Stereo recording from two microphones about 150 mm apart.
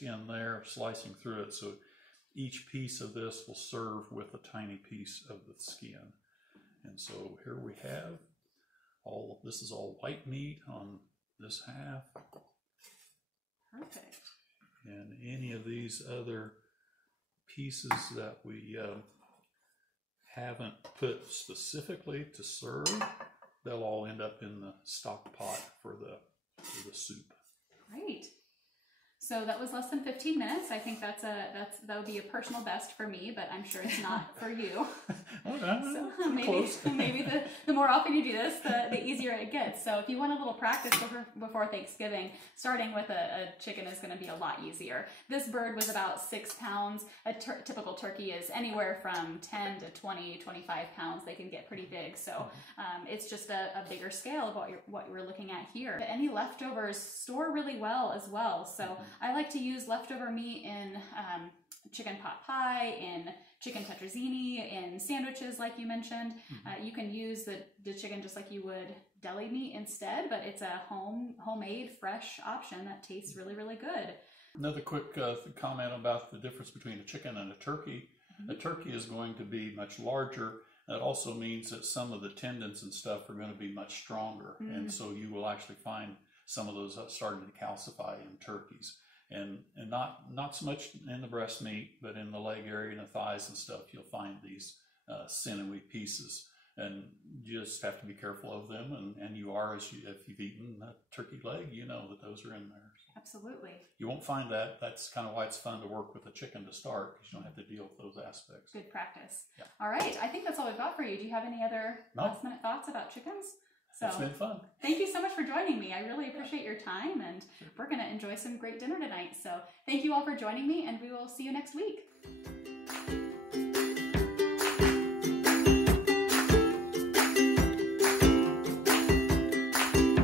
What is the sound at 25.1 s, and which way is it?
Speech, centre (ahead or behind).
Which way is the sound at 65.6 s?
10° left (ahead or behind).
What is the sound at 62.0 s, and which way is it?
A woman's voice, 15° left (ahead or behind).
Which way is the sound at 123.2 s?
Centre (ahead or behind).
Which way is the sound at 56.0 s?
15° left (ahead or behind).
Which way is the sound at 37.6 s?
20° left (ahead or behind).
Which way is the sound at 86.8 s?
10° right (ahead or behind).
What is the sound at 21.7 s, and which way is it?
Speech, 10° right (ahead or behind).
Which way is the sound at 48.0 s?
15° left (ahead or behind).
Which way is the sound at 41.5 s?
15° left (ahead or behind).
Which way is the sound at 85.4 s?
10° right (ahead or behind).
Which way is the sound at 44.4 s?
15° left (ahead or behind).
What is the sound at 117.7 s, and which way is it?
A woman's voice, 15° left (ahead or behind).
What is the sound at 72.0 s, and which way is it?
A woman's voice, 10° left (ahead or behind).